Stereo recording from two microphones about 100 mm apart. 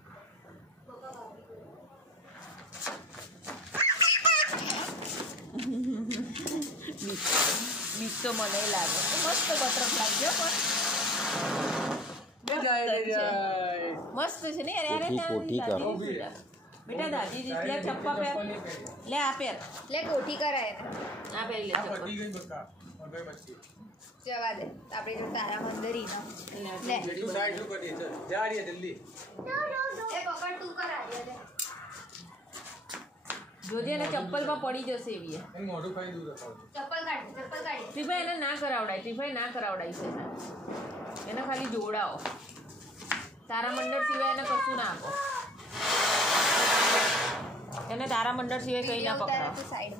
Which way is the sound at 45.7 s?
Centre (ahead or behind).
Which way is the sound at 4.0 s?
50° left (ahead or behind).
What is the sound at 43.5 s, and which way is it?
A woman's voice, 10° left (ahead or behind).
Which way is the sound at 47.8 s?
5° left (ahead or behind).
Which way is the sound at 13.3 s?
65° left (ahead or behind).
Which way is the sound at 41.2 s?
15° left (ahead or behind).